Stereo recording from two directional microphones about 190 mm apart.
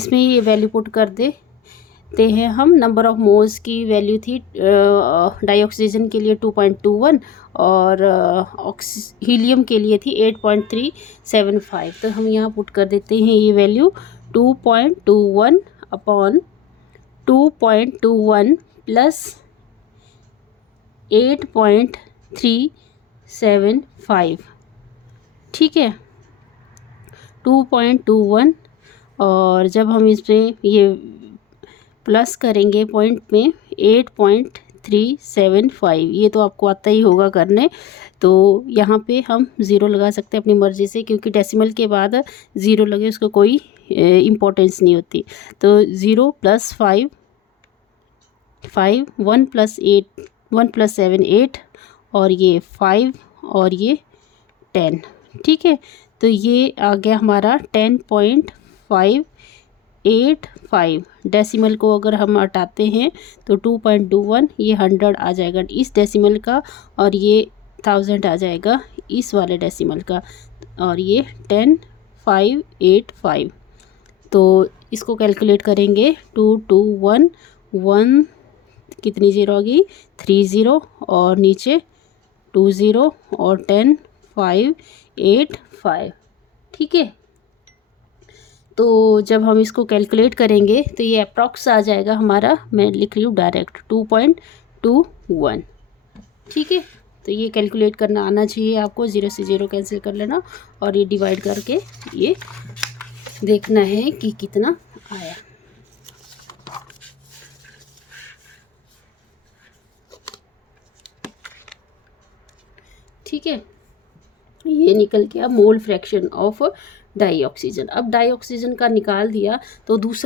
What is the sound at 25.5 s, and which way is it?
A woman's voice, 55° left (ahead or behind).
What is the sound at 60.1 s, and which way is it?
Speech, 55° left (ahead or behind).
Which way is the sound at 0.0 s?
55° left (ahead or behind).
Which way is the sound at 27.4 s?
60° left (ahead or behind).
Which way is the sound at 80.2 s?
60° left (ahead or behind).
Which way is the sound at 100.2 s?
50° left (ahead or behind).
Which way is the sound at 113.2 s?
55° left (ahead or behind).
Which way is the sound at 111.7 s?
5° left (ahead or behind).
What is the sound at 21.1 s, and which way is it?
Speech, 60° left (ahead or behind).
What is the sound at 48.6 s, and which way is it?
A woman's voice, 55° left (ahead or behind).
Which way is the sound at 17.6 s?
55° left (ahead or behind).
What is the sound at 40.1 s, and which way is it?
Speech, 55° left (ahead or behind).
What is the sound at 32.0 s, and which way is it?
Speech, 60° left (ahead or behind).